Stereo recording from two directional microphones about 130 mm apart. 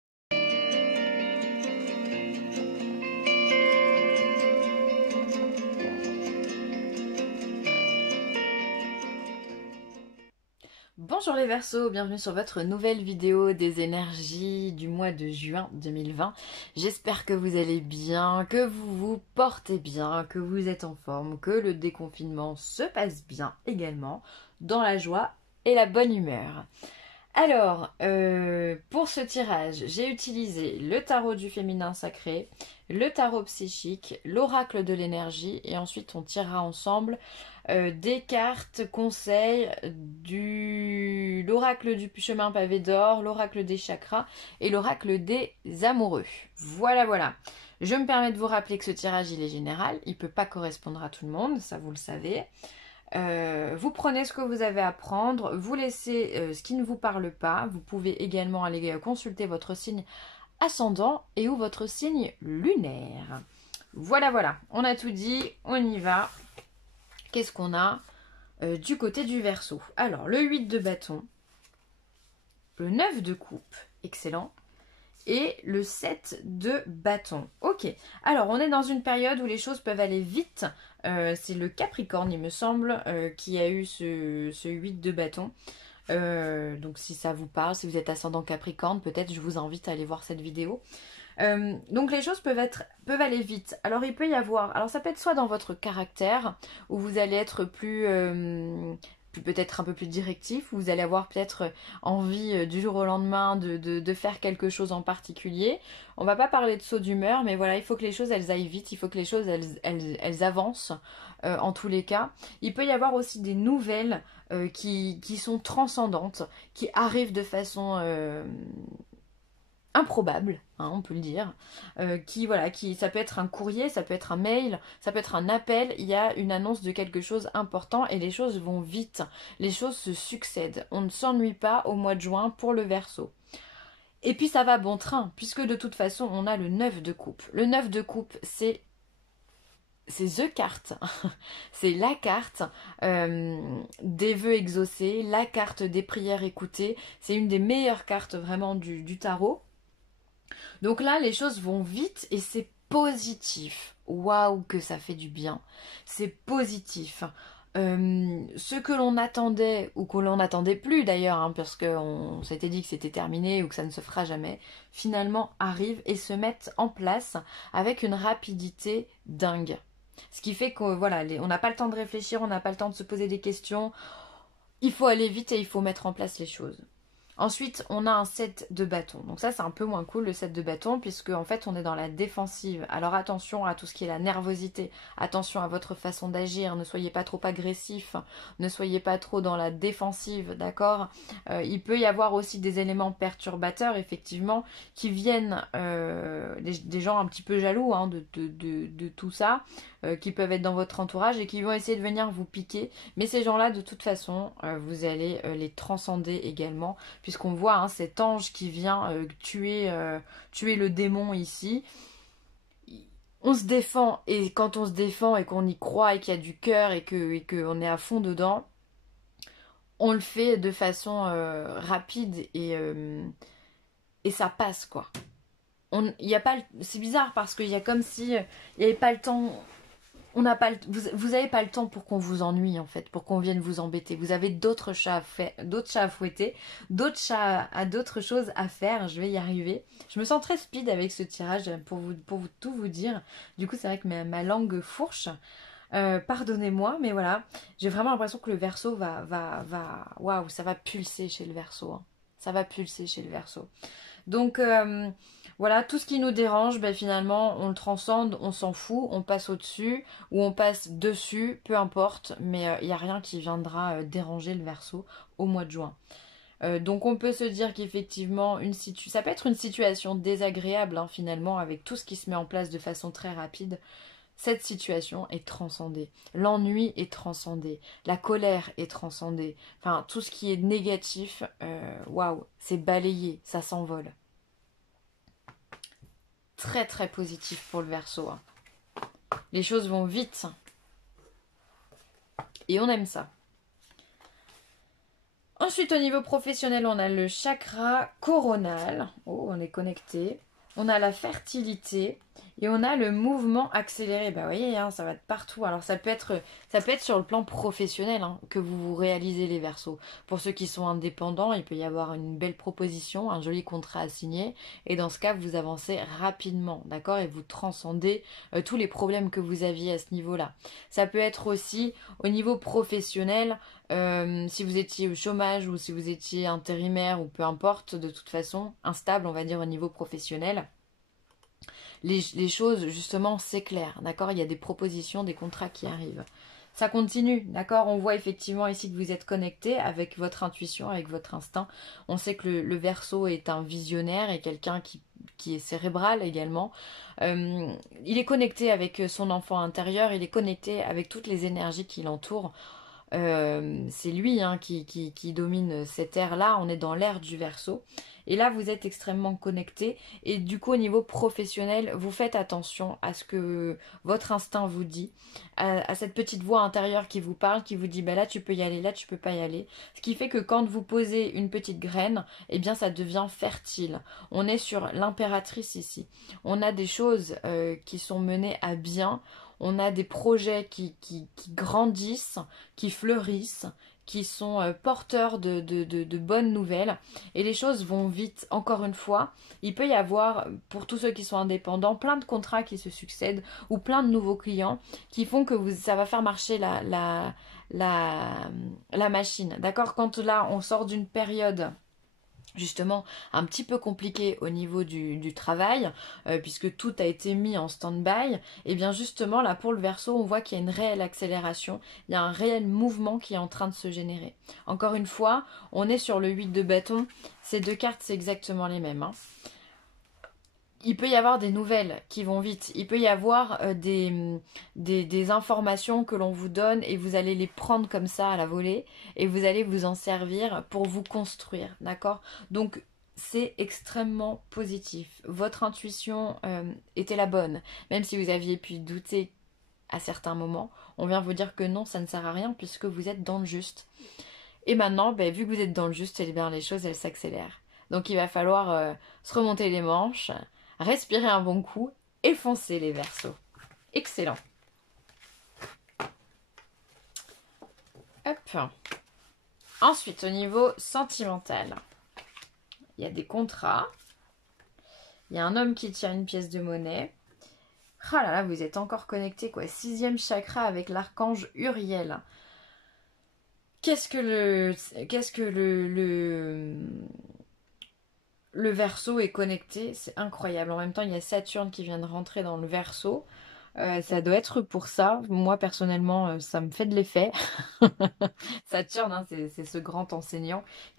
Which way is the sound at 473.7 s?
35° left (ahead or behind).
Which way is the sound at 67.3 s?
35° left (ahead or behind).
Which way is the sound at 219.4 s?
35° left (ahead or behind).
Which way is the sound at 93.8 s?
20° left (ahead or behind).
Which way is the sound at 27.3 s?
55° left (ahead or behind).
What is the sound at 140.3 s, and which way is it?
Speech, 45° left (ahead or behind).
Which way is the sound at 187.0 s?
35° left (ahead or behind).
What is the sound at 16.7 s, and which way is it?
Speech, 40° left (ahead or behind).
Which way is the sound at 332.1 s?
40° left (ahead or behind).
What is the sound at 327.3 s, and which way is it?
Speech, 40° left (ahead or behind).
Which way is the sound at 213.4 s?
35° left (ahead or behind).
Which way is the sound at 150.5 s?
35° left (ahead or behind).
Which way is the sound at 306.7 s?
50° left (ahead or behind).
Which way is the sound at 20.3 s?
25° left (ahead or behind).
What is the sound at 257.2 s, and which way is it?
Speech, 35° left (ahead or behind).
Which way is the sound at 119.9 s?
40° left (ahead or behind).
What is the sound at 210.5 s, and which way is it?
Speech, 30° left (ahead or behind).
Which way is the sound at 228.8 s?
15° right (ahead or behind).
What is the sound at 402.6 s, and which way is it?
Speech, 55° left (ahead or behind).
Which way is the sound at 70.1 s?
35° left (ahead or behind).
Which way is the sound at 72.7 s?
35° left (ahead or behind).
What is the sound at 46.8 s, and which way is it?
Speech, 30° left (ahead or behind).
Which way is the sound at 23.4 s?
25° left (ahead or behind).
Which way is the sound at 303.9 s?
40° left (ahead or behind).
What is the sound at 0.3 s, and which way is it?
Music, 90° right.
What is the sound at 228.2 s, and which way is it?
Speech, 5° left (ahead or behind).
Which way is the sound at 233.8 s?
35° left (ahead or behind).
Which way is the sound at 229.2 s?
20° left (ahead or behind).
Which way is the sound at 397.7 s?
45° left (ahead or behind).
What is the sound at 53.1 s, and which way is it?
Speech, 50° left (ahead or behind).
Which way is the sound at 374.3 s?
40° left (ahead or behind).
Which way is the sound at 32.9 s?
50° left (ahead or behind).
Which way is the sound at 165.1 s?
25° left (ahead or behind).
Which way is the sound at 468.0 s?
25° left (ahead or behind).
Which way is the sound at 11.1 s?
35° left (ahead or behind).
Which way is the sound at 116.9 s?
30° left (ahead or behind).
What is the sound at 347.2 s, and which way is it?
Speech, 50° left (ahead or behind).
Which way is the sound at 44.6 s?
35° left (ahead or behind).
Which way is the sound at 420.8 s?
40° left (ahead or behind).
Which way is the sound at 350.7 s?
45° left (ahead or behind).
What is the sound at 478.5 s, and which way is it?
Speech, 40° left (ahead or behind).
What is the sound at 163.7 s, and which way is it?
Speech, 35° left (ahead or behind).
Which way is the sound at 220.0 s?
35° left (ahead or behind).